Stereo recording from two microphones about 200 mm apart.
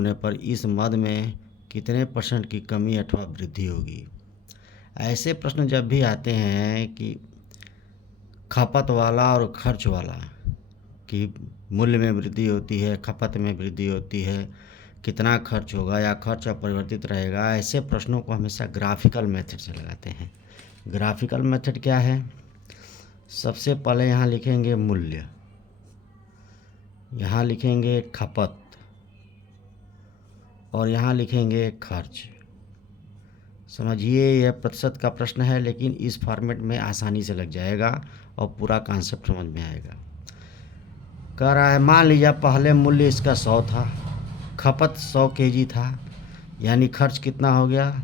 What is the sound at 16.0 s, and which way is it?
Speech, 50° left (ahead or behind).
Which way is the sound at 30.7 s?
45° left (ahead or behind).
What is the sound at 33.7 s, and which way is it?
Speech, 50° left (ahead or behind).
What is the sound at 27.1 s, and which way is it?
Speech, 45° left (ahead or behind).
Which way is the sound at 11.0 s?
55° left (ahead or behind).